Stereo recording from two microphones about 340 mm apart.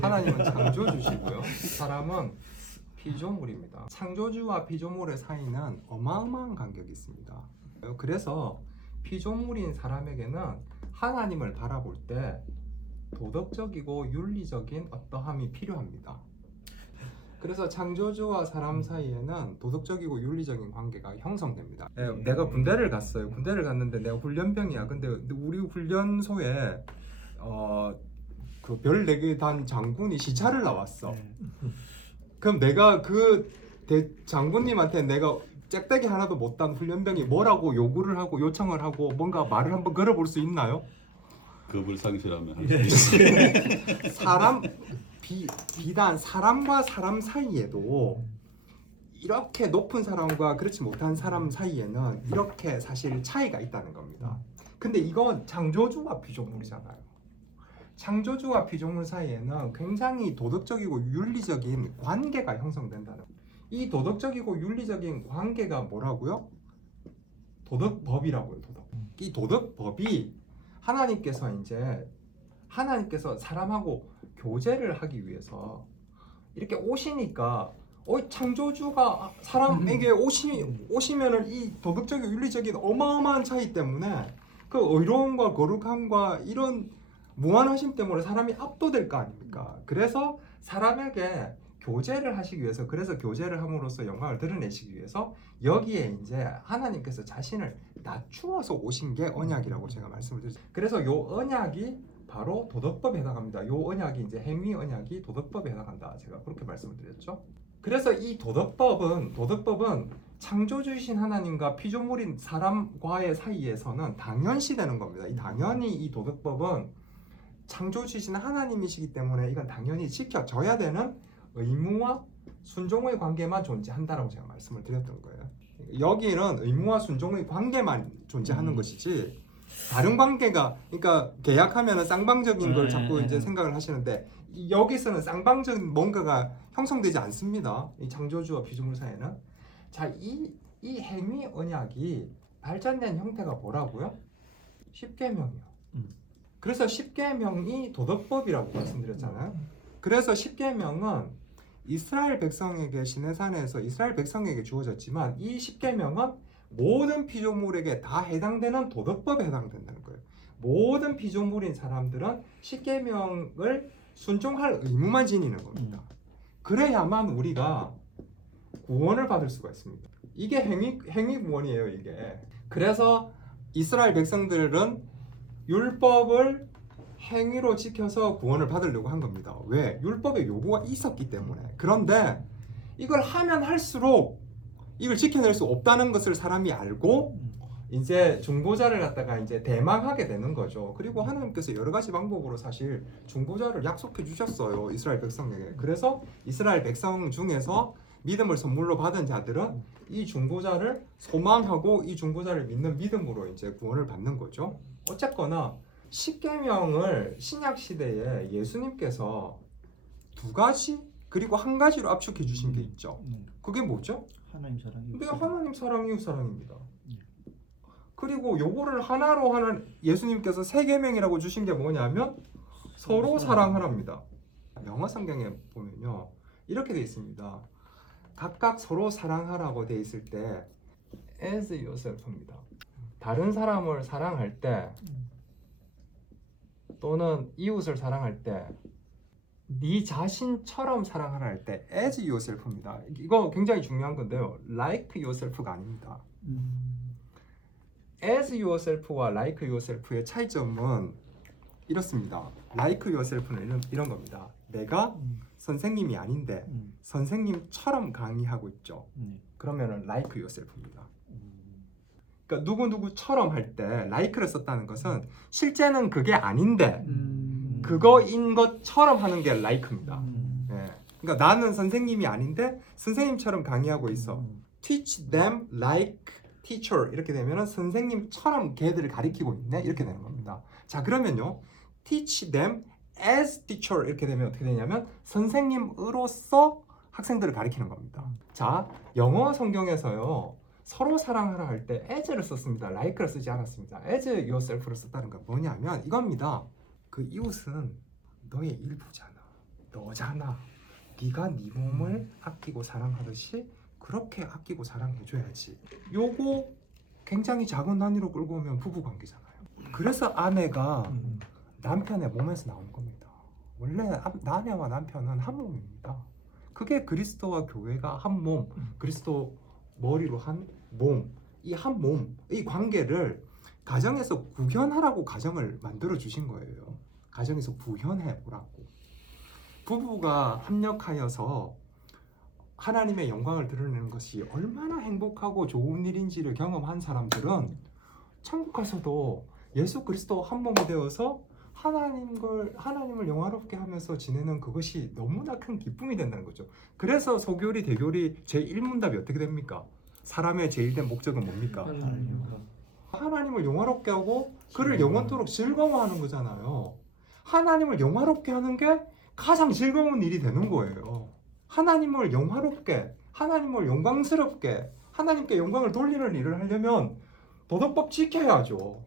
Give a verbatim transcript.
하나님은 창조주시고요. 사람은 피조물입니다. 창조주와 피조물의 사이는 어마어마한 간격이 있습니다. 그래서 피조물인 사람에게는 하나님을 바라볼 때 도덕적이고 윤리적인 어떠함이 필요합니다. 그래서 창조주와 사람 사이에는 도덕적이고 윤리적인 관계가 형성됩니다. 네, 내가 군대를 갔어요. 군대를 갔는데 내가 훈련병이야. 근데 우리 훈련소에 어, 그 별 네 개 단 장군이 시찰을 나왔어. 그럼 내가 그 대, 장군님한테 내가 짝대기 하나도 못 단 훈련병이 뭐라고 요구를 하고 요청을 하고 뭔가 말을 한번 걸어볼 수 있나요? 겁을 사기 싫으면 할 수 있지. 사람 비, 비단 사람과 사람 사이에도 이렇게 높은 사람과 그렇지 못한 사람 사이에는 이렇게 사실 차이가 있다는 겁니다. 근데 이건 창조주와 피조물이잖아요. 창조주와 피조물 사이에는 굉장히 도덕적이고 윤리적인 관계가 형성된다는 거예요. 이 도덕적이고 윤리적인 관계가 뭐라고요? 도덕법이라고요. 도덕. 이 도덕법이 하나님께서 이제 하나님께서 사람하고 교제를 하기 위해서 이렇게 오시니까 어, 창조주가 사람에게 오시, 오시면은 이 도덕적이고 윤리적인 어마어마한 차이 때문에 그 의로움과 거룩함과 이런 무한하심 때문에 사람이 압도될 거 아닙니까? 그래서 사람에게 교제를 하시기 위해서, 그래서 교제를 함으로써 영광을 드러내시기 위해서 여기에 이제 하나님께서 자신을 낮추어서 오신 게 언약이라고 제가 말씀을 드렸죠. 그래서 요 언약이 바로 도덕법에 해당합니다. 요 언약이 이제 행위 언약이 도덕법에 해당한다. 제가 그렇게 말씀을 드렸죠. 그래서 이 도덕법은 도덕법은 창조주이신 하나님과 피조물인 사람과의 사이에서는 당연시 되는 겁니다. 이 당연히 이 도덕법은 창조주이신 하나님이시기 때문에 이건 당연히 지켜져야 되는 의무와 순종의 관계만 존재한다라고 제가 말씀을 드렸던 거예요. 여기는 의무와 순종의 관계만 존재하는 음. 것이지 다른 관계가, 그러니까 계약하면은 쌍방적인 걸 자꾸 이제 생각을 하시는데 여기서는 쌍방적인 뭔가가 형성되지 않습니다. 이 창조주와 피조물 사이에는. 자, 이, 이 행위 언약이 발전된 형태가 뭐라고요? 십계명이요. 음. 그래서 십계명이 도덕법이라고 말씀드렸잖아요. 그래서 십계명은 이스라엘 백성에게 시내산에서 이스라엘 백성에게 주어졌지만 이 십계명은 모든 피조물에게 다 해당되는 도덕법에 해당된다는 거예요. 모든 피조물인 사람들은 십계명을 순종할 의무만 지니는 겁니다. 그래야만 우리가 구원을 받을 수가 있습니다. 이게 행위, 행위 구원이에요, 이게. 그래서 이스라엘 백성들은 율법을 행위로 지켜서 구원을 받으려고 한 겁니다. 왜? 율법의 요구가 있었기 때문에. 그런데 이걸 하면 할수록 이걸 지켜낼 수 없다는 것을 사람이 알고 이제 중보자를 갖다가 이제 대망하게 되는 거죠. 그리고 하나님께서 여러 가지 방법으로 사실 중보자를 약속해 주셨어요, 이스라엘 백성에게. 그래서 이스라엘 백성 중에서 믿음을 선물로 받은 자들은 이 중보자를 소망하고 이 중보자를 믿는 믿음으로 이제 구원을 받는 거죠. 어쨌거나 십계명을 신약 시대에 예수님께서 두 가지 그리고 한 가지로 압축해 주신 게 있죠. 그게 뭐죠? 하나님 사랑. 네, 하나님 사랑, 이웃 사랑입니다. 그리고 요거를 하나로 하는 예수님께서 세 계명이라고 주신 게 뭐냐면 서로 사랑하랍니다. 영어 성경에 보면요 이렇게 돼 있습니다. 각각 서로 사랑하라고 돼 있을 때 as yourself입니다. 다른 사람을 사랑할 때 또는 이웃을 사랑할 때 네 자신처럼 사랑하라 할 때 as yourself입니다. 이거 굉장히 중요한 건데요. like yourself가 아닙니다. 음. as yourself와 like yourself의 차이점은 이렇습니다. like yourself는 이런, 이런 겁니다. 내가 음. 선생님이 아닌데 음. 선생님처럼 강의하고 있죠. 음. 그러면은 like yourself입니다. 음. 그러니까 누구누구처럼 할 때 like를 썼다는 것은 실제는 그게 아닌데 음. 그거인 것처럼 하는 게 like입니다. 음. 네. 그러니까 나는 선생님이 아닌데 선생님처럼 강의하고 있어. 음. teach them like teacher 이렇게 되면은 선생님처럼 걔들을 가리키고 있네 이렇게 되는 겁니다. 자 그러면요 teach them as teacher 이렇게 되면 어떻게 되냐면 선생님으로서 학생들을 가리키는 겁니다. 자 영어 성경에서요 서로 사랑하라 할 때 as를 썼습니다. like를 쓰지 않았습니다. as yourself를 썼다는 건 뭐냐면 이겁니다. 그 이웃은 너의 일부잖아. 너잖아. 네가 네 몸을 아끼고 사랑하듯이 그렇게 아끼고 사랑해줘야지. 요거 굉장히 작은 단위로 끌고 오면 부부관계잖아요. 그래서 아내가 음. 남편의 몸에서 나오는 겁니다. 원래 아내와 남편은 한 몸입니다. 그게 그리스도와 교회가 한 몸, 음. 그리스도 머리로 한 몸, 이 한 몸, 이 관계를 가정에서 구현하라고 가정을 만들어 주신 거예요. 가정에서 구현해 보라고. 부부가 합력하여서 하나님의 영광을 드러내는 것이 얼마나 행복하고 좋은 일인지를 경험한 사람들은 천국 가서도 예수 그리스도 한 몸이 되어서 하나님을, 하나님을 영화롭게 하면서 지내는 그것이 너무나 큰 기쁨이 된다는 거죠. 그래서 소교리, 대교리 제일 문답이 어떻게 됩니까? 사람의 제일된 목적은 뭡니까? 하나님을 영화롭게 하고 그를 영원토록 즐거워하는 거잖아요. 하나님을 영화롭게 하는 게 가장 즐거운 일이 되는 거예요. 하나님을 영화롭게, 하나님을 영광스럽게, 하나님께 영광을 돌리는 일을 하려면 도덕법 지켜야죠.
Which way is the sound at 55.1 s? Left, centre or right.
Centre.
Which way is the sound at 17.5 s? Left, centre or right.
Centre.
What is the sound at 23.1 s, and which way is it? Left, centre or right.
Speech, centre.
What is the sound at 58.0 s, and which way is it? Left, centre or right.
Speech, centre.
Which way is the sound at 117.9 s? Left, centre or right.
Centre.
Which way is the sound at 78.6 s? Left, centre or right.
Centre.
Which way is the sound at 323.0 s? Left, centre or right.
Centre.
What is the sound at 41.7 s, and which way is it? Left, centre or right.
Speech, left.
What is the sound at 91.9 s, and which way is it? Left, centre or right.
Speech, centre.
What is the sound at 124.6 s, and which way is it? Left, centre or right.
Speech, centre.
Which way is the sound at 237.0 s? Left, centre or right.
Centre.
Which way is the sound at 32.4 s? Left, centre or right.
Centre.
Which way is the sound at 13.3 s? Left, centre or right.
Centre.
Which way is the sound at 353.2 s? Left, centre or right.
Centre.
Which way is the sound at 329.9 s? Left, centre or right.
Centre.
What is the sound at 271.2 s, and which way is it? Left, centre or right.
Speech, centre.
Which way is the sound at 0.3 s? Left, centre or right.
Right.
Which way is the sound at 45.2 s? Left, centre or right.
Centre.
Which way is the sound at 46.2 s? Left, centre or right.
Centre.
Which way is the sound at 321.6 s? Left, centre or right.
Centre.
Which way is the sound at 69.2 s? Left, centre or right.
Centre.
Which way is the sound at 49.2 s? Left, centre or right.
Centre.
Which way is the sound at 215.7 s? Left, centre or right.
Centre.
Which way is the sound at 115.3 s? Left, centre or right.
Centre.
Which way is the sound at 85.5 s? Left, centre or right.
Centre.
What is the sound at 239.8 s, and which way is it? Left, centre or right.
Speech, centre.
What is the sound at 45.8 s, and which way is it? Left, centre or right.
Speech, centre.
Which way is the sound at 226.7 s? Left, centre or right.
Right.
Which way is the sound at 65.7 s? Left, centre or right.
Centre.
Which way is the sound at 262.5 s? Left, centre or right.
Centre.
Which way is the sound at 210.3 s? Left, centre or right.
Centre.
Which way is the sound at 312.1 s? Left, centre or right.
Centre.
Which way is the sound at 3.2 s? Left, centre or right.
Centre.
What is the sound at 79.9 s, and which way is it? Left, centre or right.
Speech, centre.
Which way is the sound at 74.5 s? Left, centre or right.
Centre.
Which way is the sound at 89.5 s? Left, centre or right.
Centre.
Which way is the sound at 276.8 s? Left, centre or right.
Centre.